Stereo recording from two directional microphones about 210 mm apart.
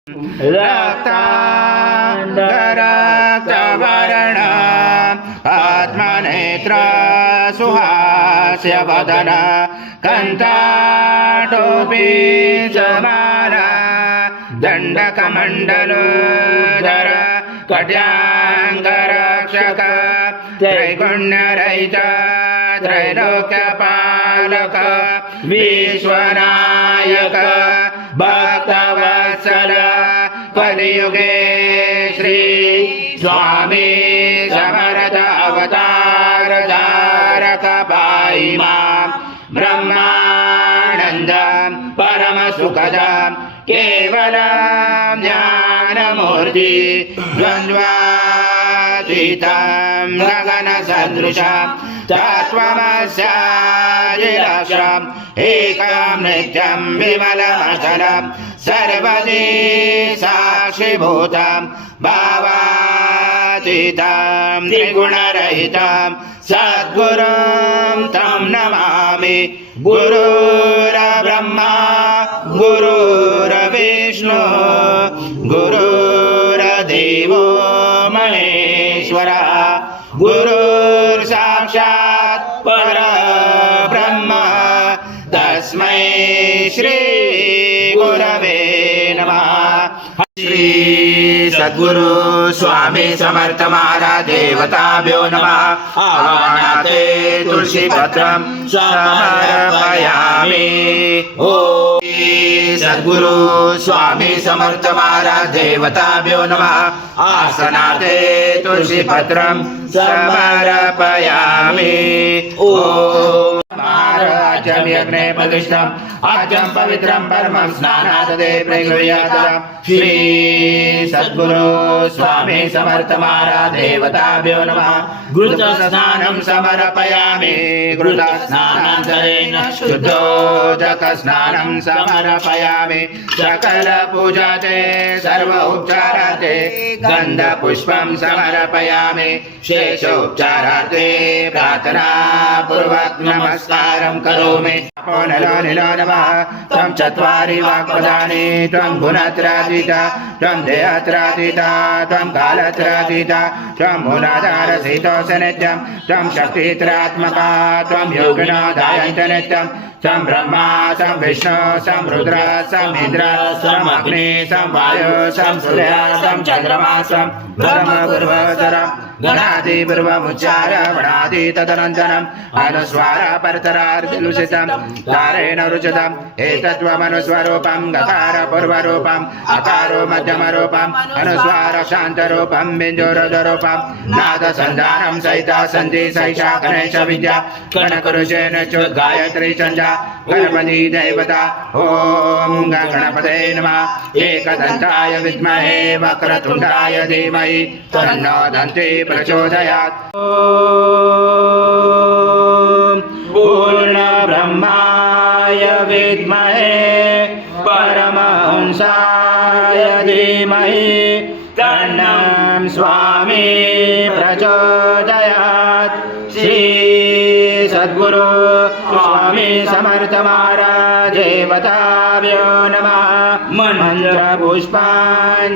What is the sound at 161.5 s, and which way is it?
Mantra, 50° right (ahead or behind).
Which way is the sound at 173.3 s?
50° right (ahead or behind).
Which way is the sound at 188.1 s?
50° right (ahead or behind).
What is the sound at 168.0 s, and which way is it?
Mantra, 50° right (ahead or behind).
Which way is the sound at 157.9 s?
50° right (ahead or behind).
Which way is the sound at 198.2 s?
50° right (ahead or behind).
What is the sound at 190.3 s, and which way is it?
Speech, 55° right (ahead or behind).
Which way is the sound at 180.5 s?
50° right (ahead or behind).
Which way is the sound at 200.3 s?
25° right (ahead or behind).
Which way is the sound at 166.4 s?
30° left (ahead or behind).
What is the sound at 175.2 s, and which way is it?
Mantra, 50° right (ahead or behind).